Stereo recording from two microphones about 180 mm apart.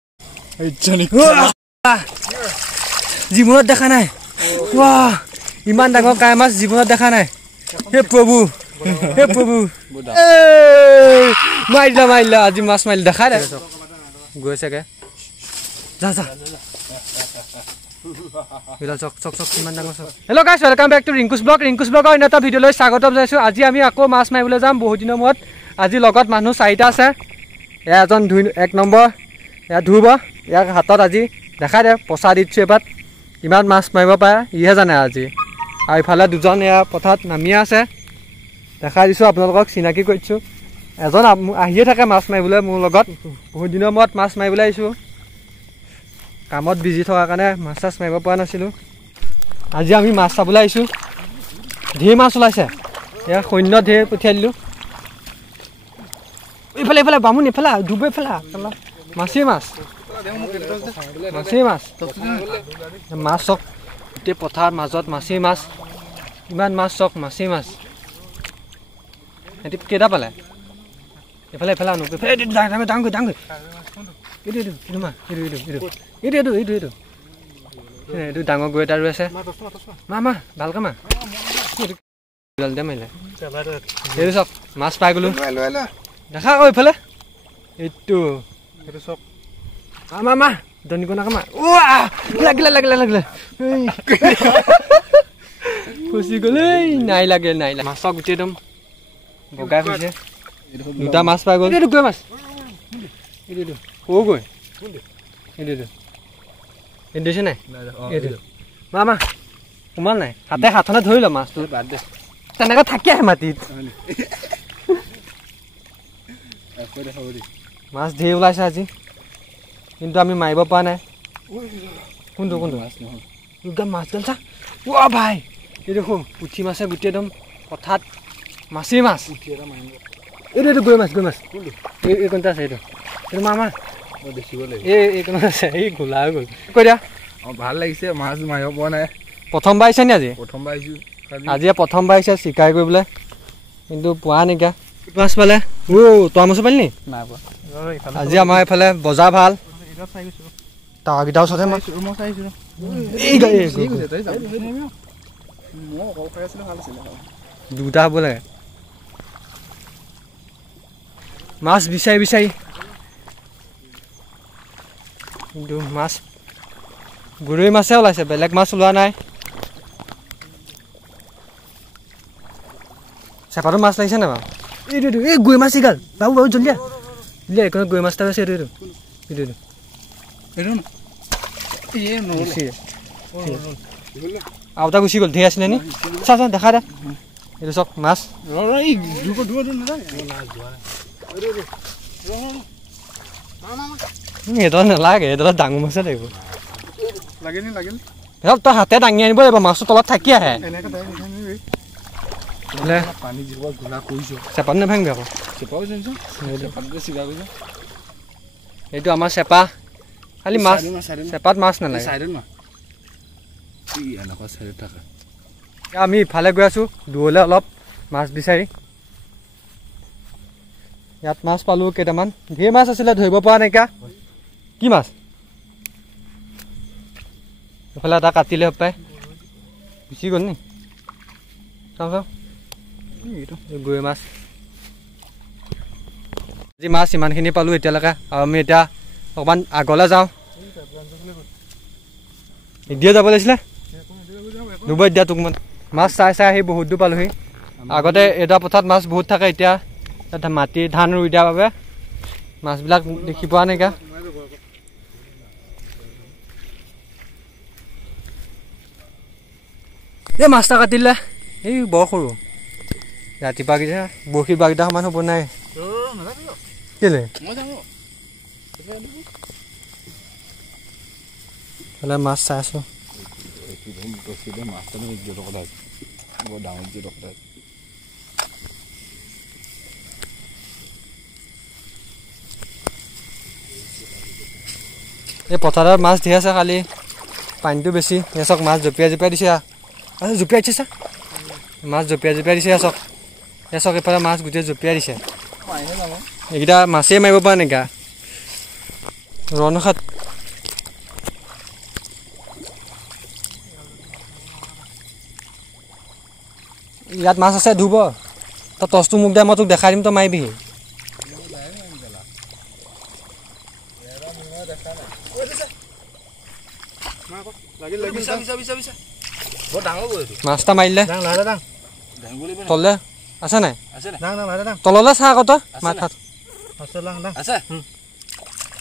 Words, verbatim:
জীৱনত দেখা নাই বাহ ইমান ডাঙৰ কাই মাছ জীৱনত দেখা নাই হে প্ৰভু হে প্ৰভু মাৰিলা মাৰিলা আজি মাছ মাৰিল দেখা দে গৈছেগে যা যা Hello guys, welcome back to Rinku's Vlog. Rinku's Vlog or another video লৈ স্বাগতম জনাইছো আজি আমি আকৌ মাছ মাৰিবলৈ যাম বহুত দিনৰ মূৰত আজি লগত মানুহ চাৰিটা আছে এজন দুই এক নম্বৰ এয়া ধুব ইয়াক হাতত আজি দেখাই দে পছা দিছো এবাৰ ইমান মাছ মাৰিব পাৰে ইহে জানে আজি আৰু ইফালে দুজন এয়া পথাৰত নামি আছে দেখাই দিছো আপোনালোকক চিনাকি কৰিছো এজন আহিয়ে থাকে মাছ মাৰিবলৈ মোৰ লগত বহুত দিনৰ মূৰত মাছ মাৰিবলৈ আহিছো কামত বিজি থকা কাৰণে মাছ চাছ মাৰিব পৰা নাছিলো আজি আমি মাছ চাবলৈ আহিছো ঢেৰ মাছ ওলাইছে এয়া সৈন্য ঢেৰ পঠিয়াই দিলো এইফালে এইফালে বামুন এইফালে ডুবে ফেলা মাছি মাছ মাছি মাছ মাছ চক গোটেই পথাৰৰ মাজত মাছি মাছ ইমান মাছ চক মাছি মাছ এটি কেইটা পালে এইফালে এইফালে আনো ডাঙৰ ডাঙৰ ডাঙৰ এইটো এইটো কিমা এইটো এইটো এইটো এইটো এইটো এইটো এইটো এইটো ডাঙৰ গৈ এটা আছে মা মা ভালকে মা জল দে মাইলে এইটো চক মাছ পাই গলো দেখা ঐ এইফালে এইটো এইটো চক মা মা দনি কোনা কামা ও লাগিলে লাগিলে লাগিলে ফুসি গলে নাই লাগে নাই মাছ চক গুটি দম বগা হৈছে দুটা মাছ পাই গল এইটো গৈ মাছ এইটো এইটো ও গৈ এইটো এইটো এদিছে নাই এইটো মামা উমান নাই হাতে হাতনে ধৰি ল মাছটো বাদ দে তেনেকা থাকি আহে মাটিত মাছ ধেৰ ওলাইছে আজি কিন্তু আমি মাৰিব পৰা নাই কোনটো কোনটো মাছ নহয় দুটা মাছ গল চা ও ভাই এই দেখোন পুঠি মাছে গুটি একদম পথাত মাছি মাছ এইটো এইটো গৈ মাছ গৈ মাছ এই এই কোনটা আছে এইটো এইটো মামা দেখিবলৈ এই এই কোন আছে এই গোলা গল কৈ দিয়া অ ভাল লাগিছে মাছ মাৰিব পৰা নাই প্ৰথমবাৰ আহিছে নি আজি প্ৰথমবাৰ আহিছো আজি প্ৰথমবাৰ আহিছে শিকাই কৰিবলৈ কিন্তু পোৱা নেকি মাছ পালে ও তই মাছ পালি নি নাই পোৱা আজি আমাৰ এফালে বজাৰ ভাল তাৱা গিটাও সতে মাছ মই চাইছো এই গাই এই কৈছে তই যাবি মই কল খাই আছিল ভাল আছিল দুটা হ'ব লাগে মাছ বিচাৰি বিচাৰি কিন্তু মাছ গৰৈ মাছে ওলাইছে বেলেগ মাছ ওলোৱা নাই চেপাটো মাছ লাগিছে না বাৰু এইটো এইটো এই গৈ মাছ ইগাল বাবু বাবু জলদি লিয়া এখন গৈ মাছটা আছে এইটো এইটো এইটো এইটো না এই নৰছি আউটা গুছি গল ধেই আছিল নি চা চা দেখা দে এইটো সব মাছ এই দুকো দুকো না না যোৱা এইটো এইটো না না না এটা নালাগে এটা ডাঙৰ মাছ লাগিব লাগে নি লাগে সব তো হাতে ডাঙি আনিব লাগিব মাছ তলত থাকি আহে এনেকা দাই নিখানি লে পানী দিব গুলা কইছো চেপা না ভাঙবে আকৌ চেপাও জনছ চেপাতে সিগা কইছো এইটো আমাৰ চেপা খালি মাছ চেপাত মাছ না লাগে সাইডত না ই এনেকা সাইডত থাকা আমি ফালে গৈ আছো দুলে অলপ মাছ বিচাৰি ইয়াত মাছ পালো কেটামান ধেৰ মাছ আছিল ধৰিব পৰা নাই কা কি মাছ এফালে এটা কাটিলে হপায় গুচি গল নি চাও চাও এইটো গৈ মাছ যি মাছ ইমানখিনি পালো এতিয়ালৈকে আৰু আমি এতিয়া অকমান আগলৈ যাওঁ এতিয়া যাব লাগিছিলে দুবৈ দিয়া তোক মাছ চাই চাই আহি বহুত দূৰ পালোহি আগতে এটা পথাৰত মাছ বহুত থাকে এতিয়া এটা মাটি ধান ৰুই দিয়াৰ বাবে মাছবিলাক দেখি পোৱা নাই কা এই মাছটা কাটিলে এই বৰ সৰু ৰাতিপুৱা কি বৰশী বাগিটা সমান হ'ব নাই কেলে মাছ চাই আছো এই পথাৰত মাছ ধেৰ আছে খালি পানীটো বেছি এচক মাছ জপিয়াই জপিয়াই দিছে জপিয়াই দিছে মাছ জপিয়াই জপিয়াই দিছে এচক এচক এফালে মাছ গোটেই জপিয়াই দিছে এইকেইটা মাছেই মাৰিব পৰা নাই গা ৰণখাত ইয়াত মাছ আছে ধুব তই টচটো মোক দে মই তোক দেখাই দিম তই মাৰিবিহি মাছটা মাৰিলে তললে আছে নাই তললে চা আকৌ তই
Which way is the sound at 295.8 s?
35° right (ahead or behind).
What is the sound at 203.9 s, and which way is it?
Speech, 15° right (ahead or behind).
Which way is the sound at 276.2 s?
55° right (ahead or behind).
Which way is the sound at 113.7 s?
55° right (ahead or behind).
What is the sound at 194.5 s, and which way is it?
Speech, centre (ahead or behind).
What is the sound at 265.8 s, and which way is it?
Snake, 30° right (ahead or behind).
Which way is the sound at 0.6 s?
40° right (ahead or behind).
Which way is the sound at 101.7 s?
Centre (ahead or behind).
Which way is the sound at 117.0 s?
55° right (ahead or behind).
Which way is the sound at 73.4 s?
25° left (ahead or behind).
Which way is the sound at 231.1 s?
15° left (ahead or behind).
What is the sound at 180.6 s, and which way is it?
Speech, 55° left (ahead or behind).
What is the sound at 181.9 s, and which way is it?
Speech, 60° left (ahead or behind).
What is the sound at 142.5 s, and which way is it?
Speech, 25° left (ahead or behind).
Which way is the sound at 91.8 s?
Centre (ahead or behind).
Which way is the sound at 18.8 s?
10° left (ahead or behind).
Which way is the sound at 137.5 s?
10° left (ahead or behind).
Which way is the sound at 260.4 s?
5° left (ahead or behind).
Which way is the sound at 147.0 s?
25° left (ahead or behind).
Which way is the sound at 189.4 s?
40° left (ahead or behind).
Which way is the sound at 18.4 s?
30° left (ahead or behind).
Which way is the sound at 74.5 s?
Centre (ahead or behind).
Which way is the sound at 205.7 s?
40° right (ahead or behind).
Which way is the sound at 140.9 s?
10° left (ahead or behind).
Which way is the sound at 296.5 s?
Centre (ahead or behind).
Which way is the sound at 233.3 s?
15° right (ahead or behind).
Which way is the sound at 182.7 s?
40° left (ahead or behind).